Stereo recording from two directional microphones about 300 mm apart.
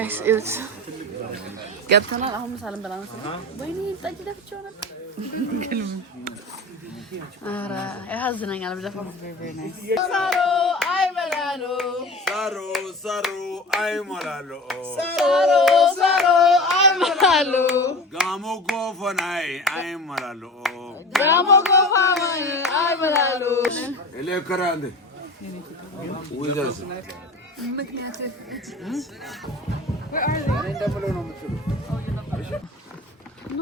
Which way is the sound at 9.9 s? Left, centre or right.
Centre.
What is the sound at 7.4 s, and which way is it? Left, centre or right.
Speech, centre.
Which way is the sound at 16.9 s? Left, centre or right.
Centre.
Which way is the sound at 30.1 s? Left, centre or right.
Left.